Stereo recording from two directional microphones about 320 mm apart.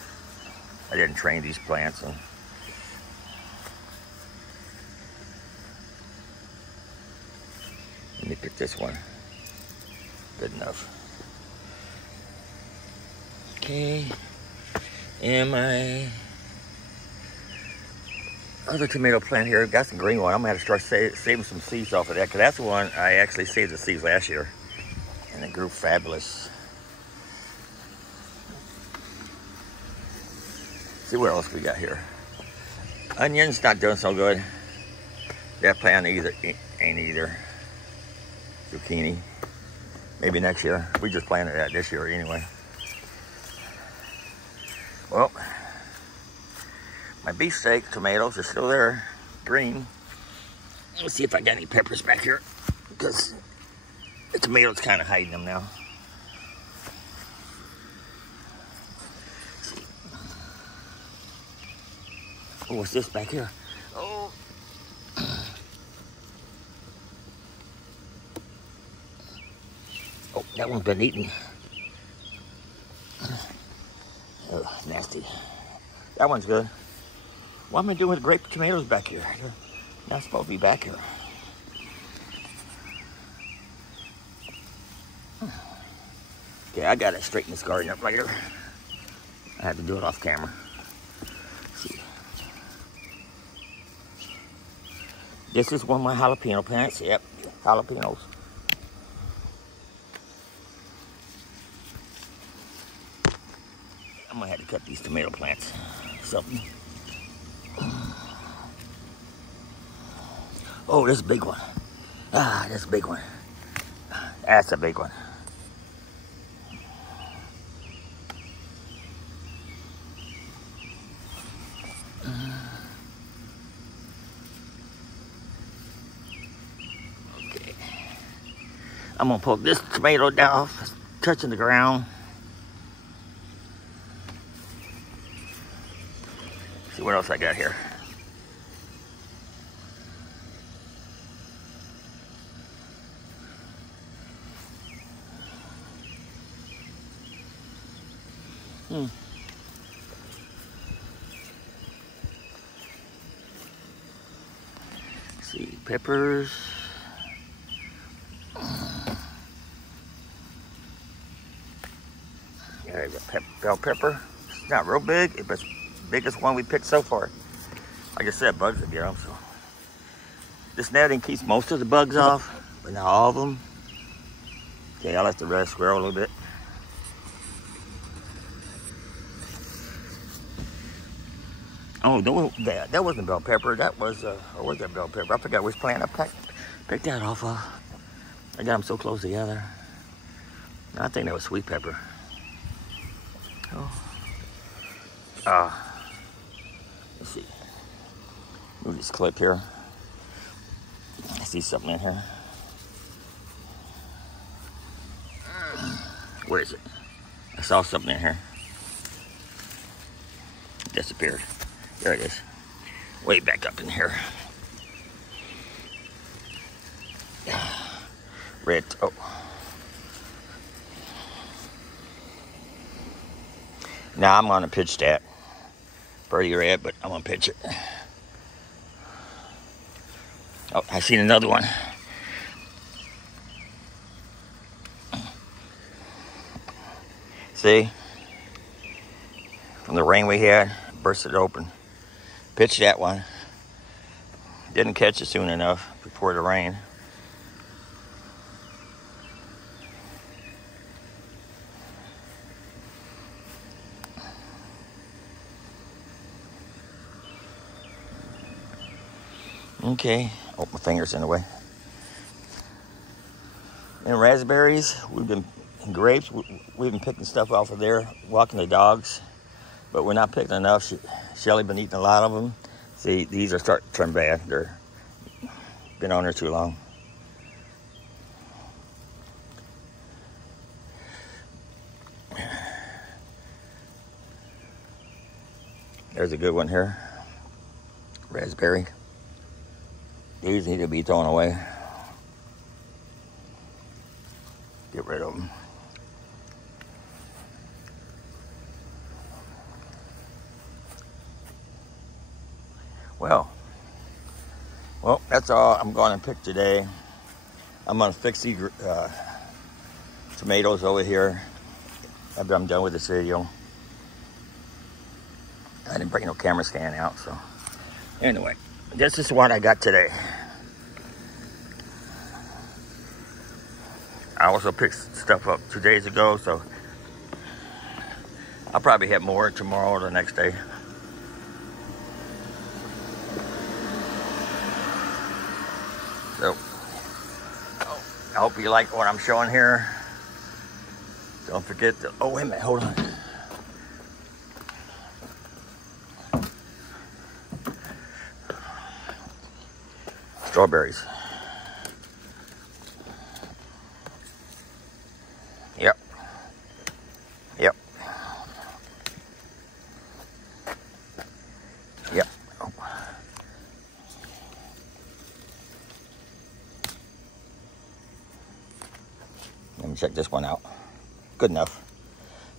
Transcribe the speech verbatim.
I didn't train these plants. And let me pick this one. Good enough. Okay. And my other tomato plant here, got some green one. I'm gonna have to start sa saving some seeds off of that, because that's the one I actually saved the seeds last year, and it grew fabulous. Let's see what else we got here. Onions not doing so good. That plant either ain't either. Zucchini, maybe next year. We just planted that this year anyway. Well, my beefsteak tomatoes are still there, green. Let's see if I got any peppers back here, because the tomatoes kind of hiding them now. Oh, what's this back here? Oh. Oh, that one's been eaten. Oh, nasty. That one's good. What am I doing with grape tomatoes back here? They're not supposed to be back here. Okay, I gotta straighten this garden up later. I have to do it off camera. Let's see. This is one of my jalapeno plants. Yep, jalapenos. I'm gonna have to cut these tomato plants. Something. Oh, this big one. Ah, this big one. That's a big one. Okay. I'm gonna poke this tomato down, touching the ground. See what else I got here. Hmm. Let's see, peppers. There you go, Pe bell pepper. It's not real big, but it's the biggest one we picked so far. Like I said, bugs would get them, so. This netting keeps most of the bugs off, but not all of them. Okay, I'll let the rest grow a little bit. Oh, that, that wasn't bell pepper. That was, uh, or was that bell pepper? I forgot which plant I picked, picked that off of. I got them so close together. I think that was sweet pepper. Oh. Ah. Uh, let's see. Move this clip here. I see something in here. Where is it? I saw something in here. It disappeared. There it is. Way back up in here. Red. Oh. Now I'm gonna pitch that. Pretty red, but I'm gonna pitch it. Oh, I seen another one. See? From the rain we had, burst it open. Pitched that one. Didn't catch it soon enough before the rain. Okay. Oh, my finger's in the way. And raspberries, we've been, and grapes, we, we've been picking stuff off of there, walking the dogs, but we're not picking enough. She, Shelly's been eating a lot of them. See, these are starting to turn bad. They're been on there too long. There's a good one here. Raspberry. These need to be thrown away. Get rid of them. Well, well, that's all I'm going to pick today. I'm going to fix these uh, tomatoes over here after I'm done with this video. I didn't bring no camera stand out, so anyway. This is what I got today. I also picked stuff up two days ago, so I'll probably have more tomorrow or the next day. So, I hope you like what I'm showing here. Don't forget to, oh wait a minute, hold on. Strawberries. Yep. Yep. Yep. Oh. Let me check this one out. Good enough.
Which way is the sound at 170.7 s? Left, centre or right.
Centre.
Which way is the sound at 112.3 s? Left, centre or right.
Centre.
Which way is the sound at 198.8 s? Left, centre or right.
Centre.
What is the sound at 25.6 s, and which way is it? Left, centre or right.
Speech, centre.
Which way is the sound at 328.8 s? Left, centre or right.
Centre.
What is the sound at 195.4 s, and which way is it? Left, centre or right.
Speech, centre.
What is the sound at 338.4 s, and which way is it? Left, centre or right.
Speech, centre.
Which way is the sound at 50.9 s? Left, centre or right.
Centre.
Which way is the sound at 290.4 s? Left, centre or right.
Centre.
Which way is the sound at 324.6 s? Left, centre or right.
Centre.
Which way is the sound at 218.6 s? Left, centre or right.
Centre.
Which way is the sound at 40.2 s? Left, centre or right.
Centre.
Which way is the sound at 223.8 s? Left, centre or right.
Centre.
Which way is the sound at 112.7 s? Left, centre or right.
Centre.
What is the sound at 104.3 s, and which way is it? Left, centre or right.
Cricket, left.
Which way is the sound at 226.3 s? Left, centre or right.
Centre.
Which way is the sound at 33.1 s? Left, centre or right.
Centre.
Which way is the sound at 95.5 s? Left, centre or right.
Centre.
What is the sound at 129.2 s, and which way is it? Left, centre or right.
Speech, centre.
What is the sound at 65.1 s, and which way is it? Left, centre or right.
Burping, centre.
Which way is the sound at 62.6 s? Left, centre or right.
Centre.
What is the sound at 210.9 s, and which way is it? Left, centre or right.
Speech, centre.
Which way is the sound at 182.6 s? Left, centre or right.
Centre.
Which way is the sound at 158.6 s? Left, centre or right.
Centre.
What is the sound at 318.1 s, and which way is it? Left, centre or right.
Speech, centre.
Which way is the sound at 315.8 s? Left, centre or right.
Centre.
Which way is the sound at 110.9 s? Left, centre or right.
Left.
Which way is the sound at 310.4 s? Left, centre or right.
Centre.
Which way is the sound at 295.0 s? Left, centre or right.
Centre.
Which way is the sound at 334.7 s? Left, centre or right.
Left.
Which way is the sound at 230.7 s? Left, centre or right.
Centre.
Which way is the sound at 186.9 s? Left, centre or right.
Centre.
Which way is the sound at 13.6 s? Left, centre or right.
Centre.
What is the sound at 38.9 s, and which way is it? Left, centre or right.
Speech, centre.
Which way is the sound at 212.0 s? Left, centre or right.
Centre.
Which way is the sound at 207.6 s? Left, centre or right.
Centre.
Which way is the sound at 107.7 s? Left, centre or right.
Left.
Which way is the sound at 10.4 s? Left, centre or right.
Centre.